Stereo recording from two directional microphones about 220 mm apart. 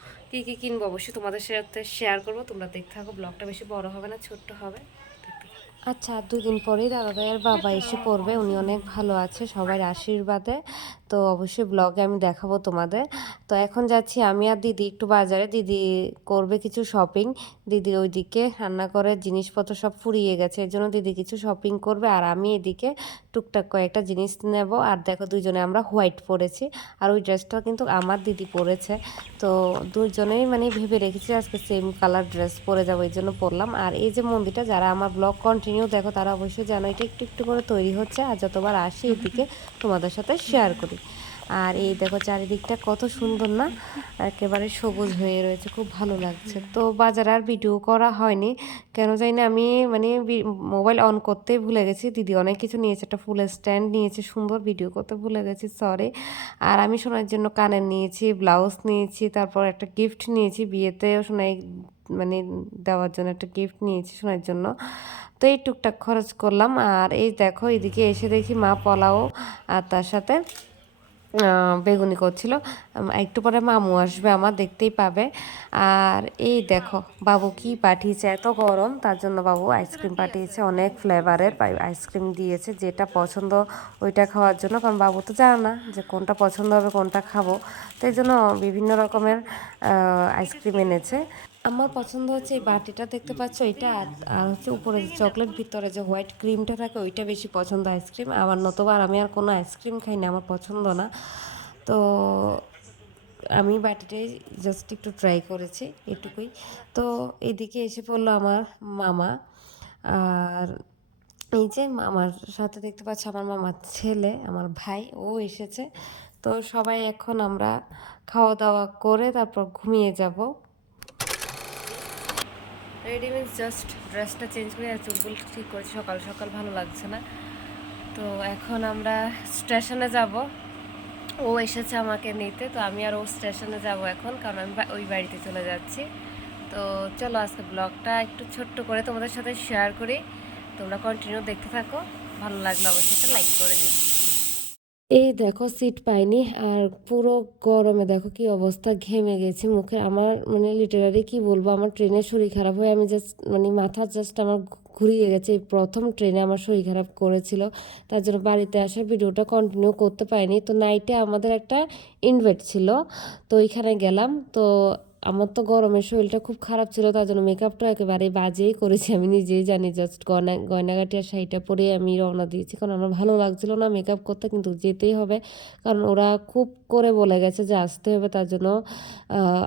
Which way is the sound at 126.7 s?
5° left (ahead or behind).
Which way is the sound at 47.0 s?
15° right (ahead or behind).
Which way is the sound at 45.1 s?
20° right (ahead or behind).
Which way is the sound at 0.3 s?
10° left (ahead or behind).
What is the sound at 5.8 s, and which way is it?
A woman's voice, 25° right (ahead or behind).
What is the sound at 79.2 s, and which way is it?
A woman's voice, 65° right (ahead or behind).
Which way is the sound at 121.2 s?
Centre (ahead or behind).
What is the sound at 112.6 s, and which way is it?
A woman's voice, 30° right (ahead or behind).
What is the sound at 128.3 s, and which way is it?
Speech, 5° left (ahead or behind).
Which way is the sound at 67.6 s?
10° right (ahead or behind).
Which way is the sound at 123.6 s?
5° left (ahead or behind).